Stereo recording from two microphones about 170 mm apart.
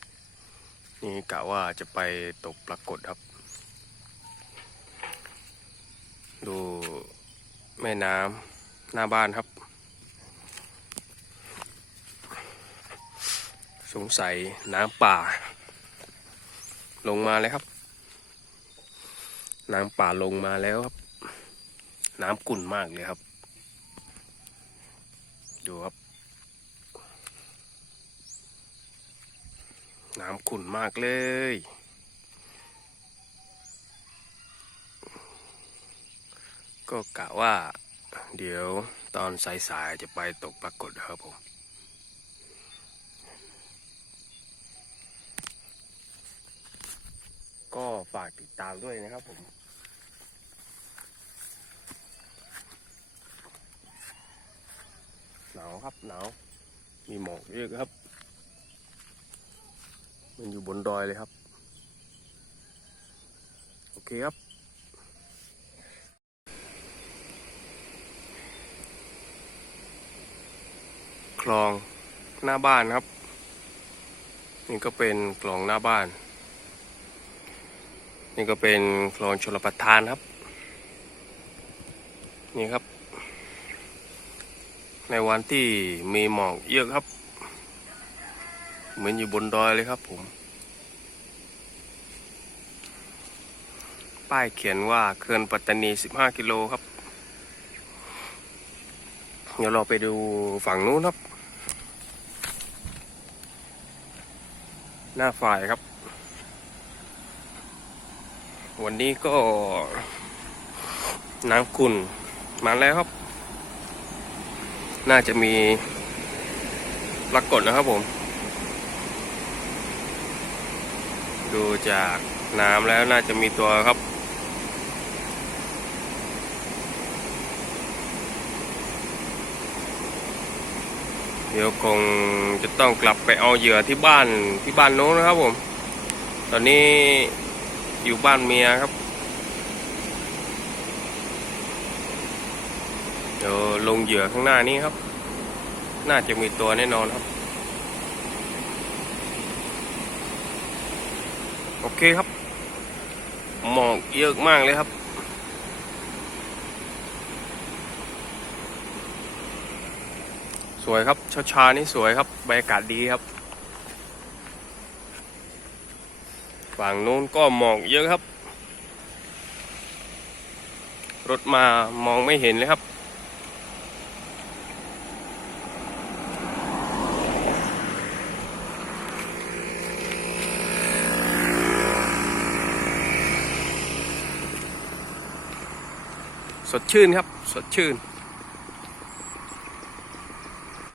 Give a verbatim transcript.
นี่กะว่าจะไปตกปลากดครับดูแม่น้ำหน้าบ้านครับสงสัยน้ำป่าลงมาแล้วครับน้ำป่าลงมาแล้วครับน้ำขุ่นมากเลยครับดูครับน้ำขุ่นมากเลยก็กะว่าเดี๋ยวตอนสายๆจะไปตกปลากดครับผมก็ฝากติดตามด้วยนะครับผมหนาวครับหนาวมีหมอกเยอะครับมันอยู่บนดอยเลยครับโอเคครับคลองหน้าบ้านครับนี่ก็เป็นคลองหน้าบ้านนี่ก็เป็นคลองชลประทานครับนี่ครับในวันที่มีหมอกเยอะครับเหมือนอยู่บนดอยเลยครับผมป้ายเขียนว่าเขื่อนปัตตานีสิบห้ากิโลครับเดี๋ยวเราไปดูฝั่งนู้นครับหน้าฝ่ายครับวันนี้ก็น้ำขุ่นมาแล้วครับน่าจะมีปรากฏนะครับผมดูจากน้ำแล้วน่าจะมีตัวครับเดี๋ยวคงจะต้องกลับไปเอาเหยื่อที่บ้านที่บ้านโน้นนะครับผมตอนนี้อยู่บ้านเมียครับเดี๋ยวลงเหยื่อข้างหน้านี้ครับน่าจะมีตัวแน่นอนครับโอเคครับหมอกเยอะมากเลยครับสวยครับเช้าๆนี่สวยครับบรรยากาศดีครับฝั่งนู้นก็หมอกเยอะครับรถมามองไม่เห็นเลยครับสดชื่นครับสดชื่น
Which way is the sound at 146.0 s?
Centre (ahead or behind).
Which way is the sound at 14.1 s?
Centre (ahead or behind).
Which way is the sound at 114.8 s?
Centre (ahead or behind).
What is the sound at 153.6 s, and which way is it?
Speech, centre (ahead or behind).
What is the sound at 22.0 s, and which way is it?
Speech, 5° right (ahead or behind).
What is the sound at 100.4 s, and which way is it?
Speech, 10° left (ahead or behind).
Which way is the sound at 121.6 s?
Centre (ahead or behind).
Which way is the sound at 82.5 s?
5° left (ahead or behind).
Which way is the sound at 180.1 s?
50° left (ahead or behind).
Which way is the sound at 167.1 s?
Centre (ahead or behind).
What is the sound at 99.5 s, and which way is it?
Speech, 5° left (ahead or behind).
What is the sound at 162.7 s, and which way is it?
Speech, 15° right (ahead or behind).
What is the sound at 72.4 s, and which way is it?
Speech, centre (ahead or behind).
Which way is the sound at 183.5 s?
40° left (ahead or behind).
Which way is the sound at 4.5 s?
45° right (ahead or behind).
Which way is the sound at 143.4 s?
Centre (ahead or behind).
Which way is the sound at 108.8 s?
Centre (ahead or behind).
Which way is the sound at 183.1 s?
60° left (ahead or behind).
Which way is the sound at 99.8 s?
20° left (ahead or behind).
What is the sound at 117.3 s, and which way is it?
Speech, centre (ahead or behind).